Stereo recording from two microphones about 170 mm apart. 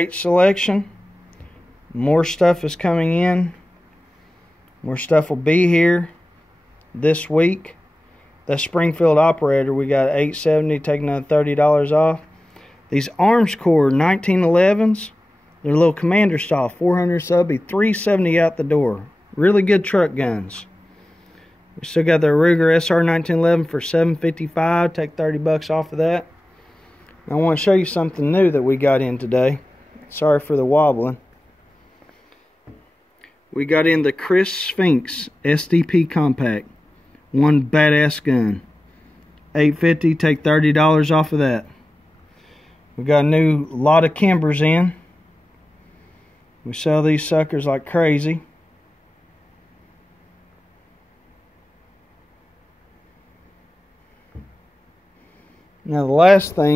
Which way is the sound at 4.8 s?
10° left (ahead or behind).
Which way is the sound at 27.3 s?
10° left (ahead or behind).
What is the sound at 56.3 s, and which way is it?
Speech, 15° left (ahead or behind).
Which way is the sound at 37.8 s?
5° left (ahead or behind).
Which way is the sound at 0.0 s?
5° left (ahead or behind).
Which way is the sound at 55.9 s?
5° right (ahead or behind).